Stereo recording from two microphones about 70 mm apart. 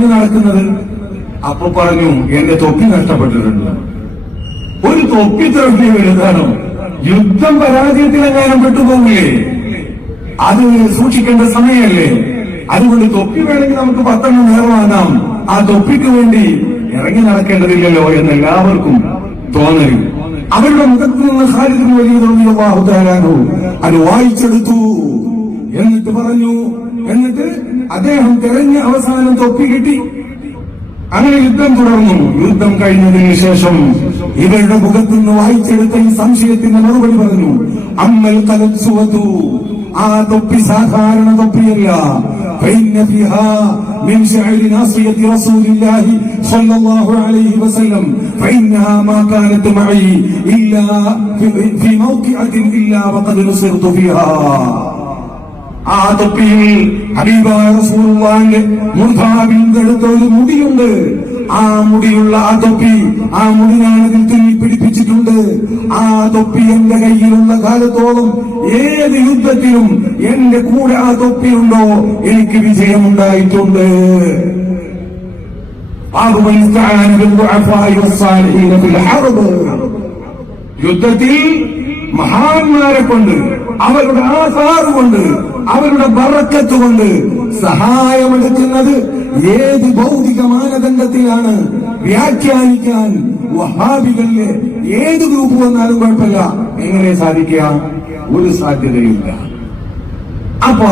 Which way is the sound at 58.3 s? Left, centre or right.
Left.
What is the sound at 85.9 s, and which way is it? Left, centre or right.
Music, left.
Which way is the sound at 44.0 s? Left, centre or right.
Left.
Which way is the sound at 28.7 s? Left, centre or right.
Left.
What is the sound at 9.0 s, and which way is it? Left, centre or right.
A man's voice, left.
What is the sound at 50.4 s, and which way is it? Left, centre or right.
A man's voice, left.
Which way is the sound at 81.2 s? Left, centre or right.
Left.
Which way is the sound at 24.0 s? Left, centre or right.
Left.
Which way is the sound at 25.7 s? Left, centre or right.
Left.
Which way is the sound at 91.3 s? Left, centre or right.
Left.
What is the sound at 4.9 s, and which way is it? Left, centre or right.
A man's voice, left.